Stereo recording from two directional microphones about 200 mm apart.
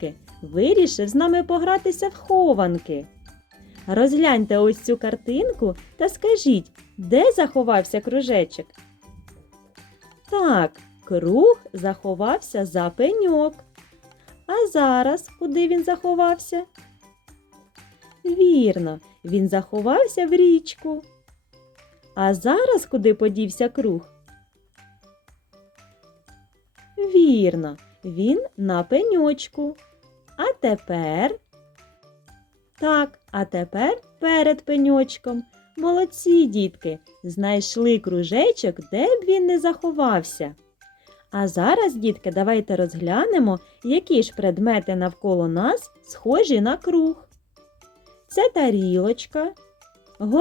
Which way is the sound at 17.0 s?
5° left (ahead or behind).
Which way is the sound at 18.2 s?
25° left (ahead or behind).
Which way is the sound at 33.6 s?
20° left (ahead or behind).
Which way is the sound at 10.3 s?
25° left (ahead or behind).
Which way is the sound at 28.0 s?
20° left (ahead or behind).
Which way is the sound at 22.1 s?
25° left (ahead or behind).